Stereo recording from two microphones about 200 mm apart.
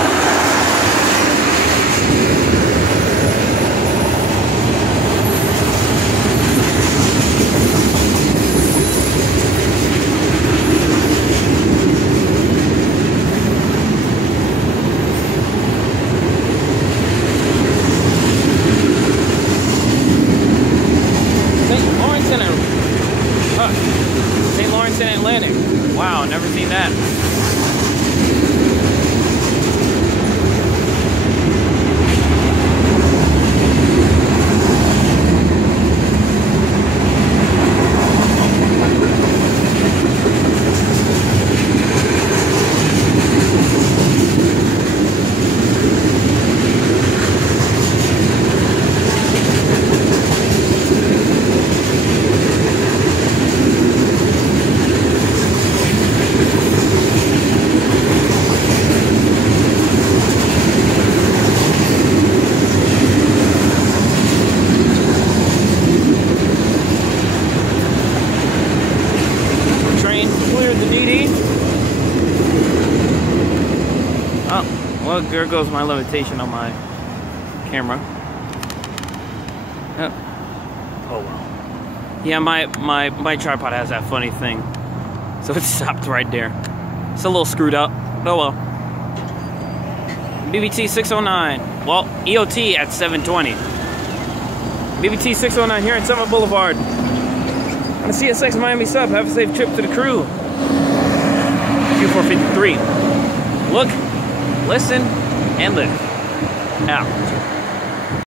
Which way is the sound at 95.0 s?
5° right (ahead or behind).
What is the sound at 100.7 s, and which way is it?
Vehicle, 20° left (ahead or behind).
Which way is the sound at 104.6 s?
5° right (ahead or behind).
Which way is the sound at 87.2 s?
Centre (ahead or behind).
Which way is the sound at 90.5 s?
Centre (ahead or behind).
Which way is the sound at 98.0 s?
15° right (ahead or behind).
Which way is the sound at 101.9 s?
Centre (ahead or behind).